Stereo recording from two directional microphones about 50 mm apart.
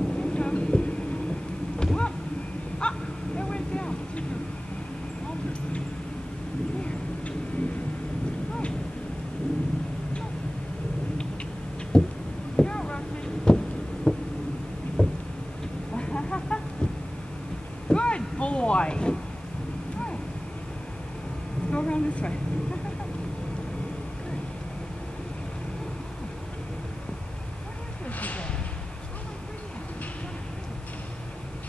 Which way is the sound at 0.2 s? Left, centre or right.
Left.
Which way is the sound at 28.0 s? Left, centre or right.
Left.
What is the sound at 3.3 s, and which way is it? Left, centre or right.
Vehicle, left.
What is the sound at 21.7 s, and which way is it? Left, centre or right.
A woman's voice, left.